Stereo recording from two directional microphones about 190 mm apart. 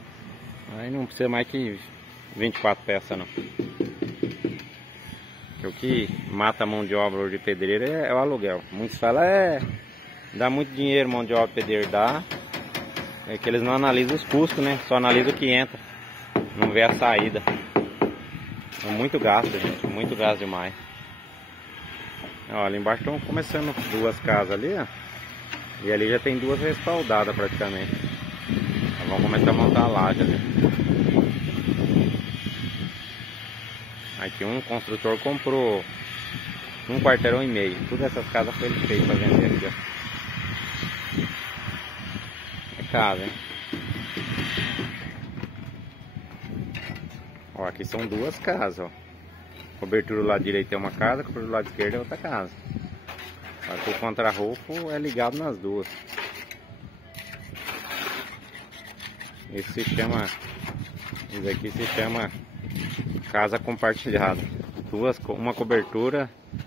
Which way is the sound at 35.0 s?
10° left (ahead or behind).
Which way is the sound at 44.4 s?
Centre (ahead or behind).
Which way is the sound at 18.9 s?
15° right (ahead or behind).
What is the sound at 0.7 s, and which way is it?
Speech, 5° right (ahead or behind).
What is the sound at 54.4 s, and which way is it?
Speech, 20° left (ahead or behind).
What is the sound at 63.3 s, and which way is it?
Speech, centre (ahead or behind).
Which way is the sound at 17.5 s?
25° left (ahead or behind).